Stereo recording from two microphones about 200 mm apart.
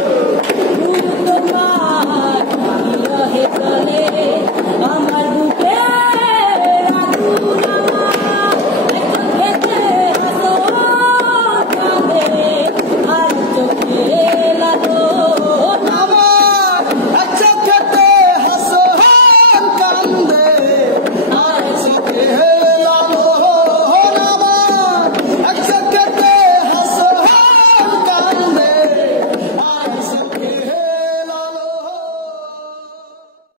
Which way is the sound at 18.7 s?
50° right (ahead or behind).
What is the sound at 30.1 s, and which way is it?
Music, 50° right (ahead or behind).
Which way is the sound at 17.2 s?
50° right (ahead or behind).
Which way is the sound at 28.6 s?
50° right (ahead or behind).